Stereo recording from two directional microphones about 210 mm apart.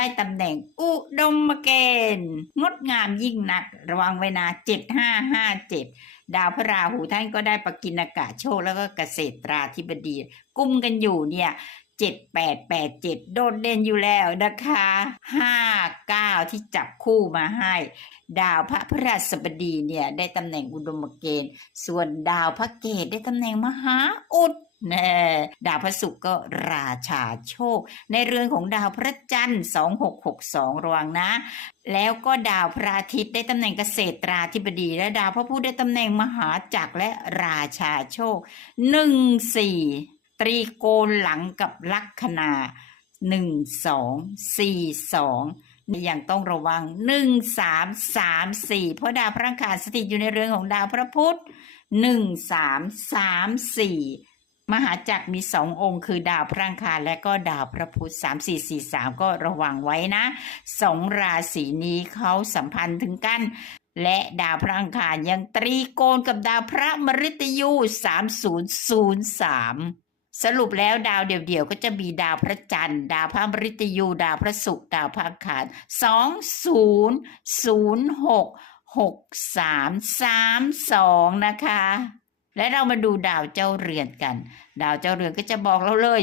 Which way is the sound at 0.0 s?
35° left (ahead or behind).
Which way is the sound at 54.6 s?
35° left (ahead or behind).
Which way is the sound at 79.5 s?
35° left (ahead or behind).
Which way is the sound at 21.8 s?
15° left (ahead or behind).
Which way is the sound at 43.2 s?
35° left (ahead or behind).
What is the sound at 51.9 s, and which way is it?
A woman's voice, 30° left (ahead or behind).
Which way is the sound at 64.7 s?
35° left (ahead or behind).